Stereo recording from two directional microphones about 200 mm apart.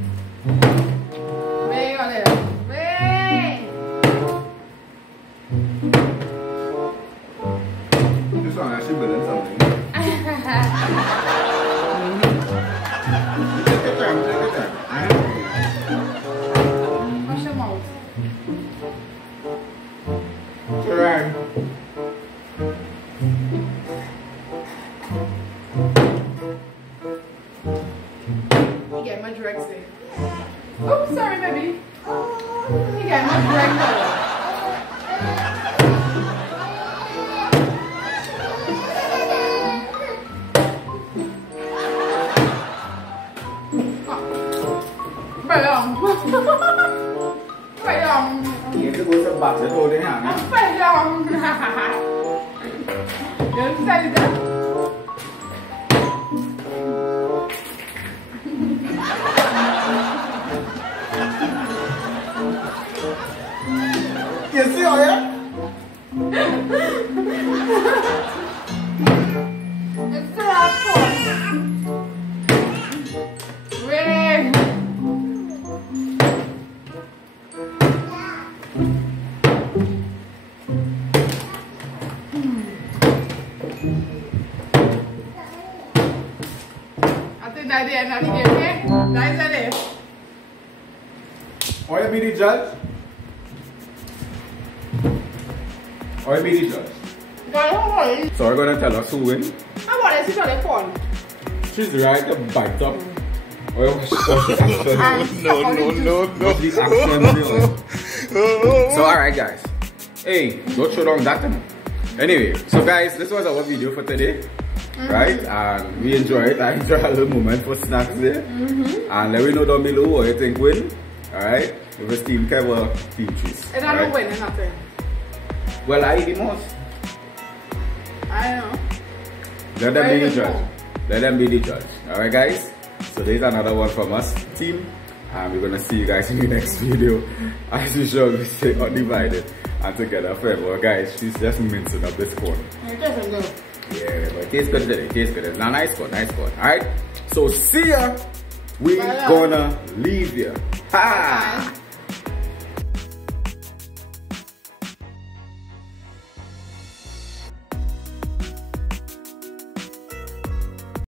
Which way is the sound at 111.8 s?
Centre (ahead or behind).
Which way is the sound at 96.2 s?
Centre (ahead or behind).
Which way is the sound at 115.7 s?
Centre (ahead or behind).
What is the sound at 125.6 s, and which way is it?
Speech, centre (ahead or behind).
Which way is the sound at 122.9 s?
Centre (ahead or behind).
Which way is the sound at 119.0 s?
15° left (ahead or behind).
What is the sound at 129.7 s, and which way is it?
A man's voice, centre (ahead or behind).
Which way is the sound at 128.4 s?
Centre (ahead or behind).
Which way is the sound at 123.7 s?
10° right (ahead or behind).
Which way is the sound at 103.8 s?
Centre (ahead or behind).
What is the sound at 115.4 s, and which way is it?
A man's voice, 10° left (ahead or behind).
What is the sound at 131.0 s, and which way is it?
A man's voice, 10° left (ahead or behind).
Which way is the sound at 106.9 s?
Centre (ahead or behind).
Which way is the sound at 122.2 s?
15° left (ahead or behind).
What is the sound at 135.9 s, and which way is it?
A man's voice, 15° left (ahead or behind).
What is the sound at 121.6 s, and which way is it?
Speech, centre (ahead or behind).